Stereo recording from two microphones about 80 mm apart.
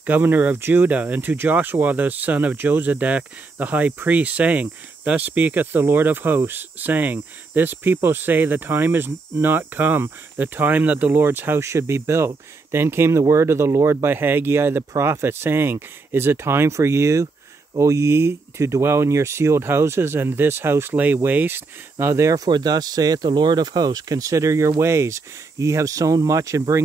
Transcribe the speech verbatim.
governor of Judah, and to Joshua the son of Jozadak the high priest, saying, Thus speaketh the Lord of hosts, saying, This people say, The time is not come, the time that the Lord's house should be built. Then came the word of the Lord by Haggai the prophet, saying, Is it time for you, O ye, to dwell in your sealed houses, and this house lay waste? Now therefore thus saith the Lord of hosts, Consider your ways. Ye have sown much, and bring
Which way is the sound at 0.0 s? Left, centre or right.
Right.